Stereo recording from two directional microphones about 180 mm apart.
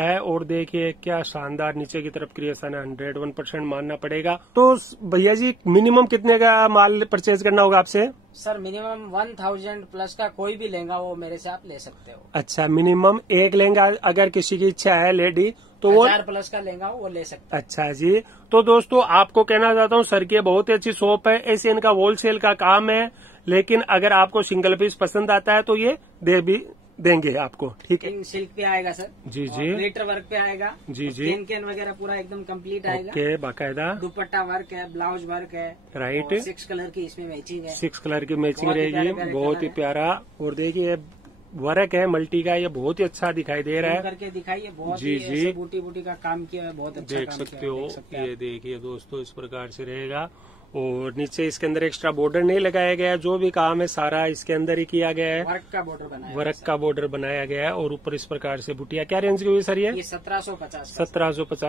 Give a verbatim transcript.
है और देखिए क्या शानदार नीचे की तरफ क्रिएशन है, हंड्रेड वन परसेंट मानना पड़ेगा। तो भैया जी मिनिमम कितने का माल परचेज करना होगा आपसे? Sir minimum one thousand plus का कोई भी लहंगा वो मेरे से आप ले सकते हो। अच्छा, मिनिमम एक लहंगा अगर किसी की इच्छा है लेडी तो वो हजार प्लस का लहंगा वो ले सकते हैं। अच्छा जी, तो दोस्तों आपको कहना चाहता हूँ सर की बहुत ही अच्छी शॉप है, ऐसे इनका होलसेल का काम है, लेकिन अगर आपको सिंगल पीस पसंद आता है तो ये दे भी देंगे आपको। ठीक है, सिल्क पे आएगा सर। जी जी, ग्लिटर वर्क पे आएगा। जी जी, कैन कैन वगैरह पूरा एकदम कंप्लीट आएगा। ओके, बाकायदा दुपट्टा वर्क है, ब्लाउज वर्क है। राइट, सिक्स कलर की इसमें मैचिंग है। सिक्स कलर की मैचिंग रहेगी, बहुत ही प्यारा। और देखिए वर्क है मल्टी का, ये बहुत ही अच्छा दिखाई दे रहा है। करके दिखाइए, बहुत जी जी बूटी बूटी का काम किया है, बहुत अच्छा देख सकते हो। ये देखिए दोस्तों इस प्रकार से रहेगा और नीचे इसके अंदर एक्स्ट्रा बॉर्डर नहीं लगाया गया है, जो भी काम है सारा इसके अंदर ही किया गया है। वर्क का बॉर्डर बनाया वर्क का बॉर्डर बनाया गया है और ऊपर इस प्रकार से बुटिया। क्या रेंज की हुई सर ये? सत्रह सौ पचास सत्रह सौ पचास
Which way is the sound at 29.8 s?
50° right (ahead or behind).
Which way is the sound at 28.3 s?
50° right (ahead or behind).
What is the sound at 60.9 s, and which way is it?
Speech, 10° right (ahead or behind).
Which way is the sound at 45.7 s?
70° right (ahead or behind).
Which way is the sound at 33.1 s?
15° right (ahead or behind).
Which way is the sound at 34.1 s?
65° right (ahead or behind).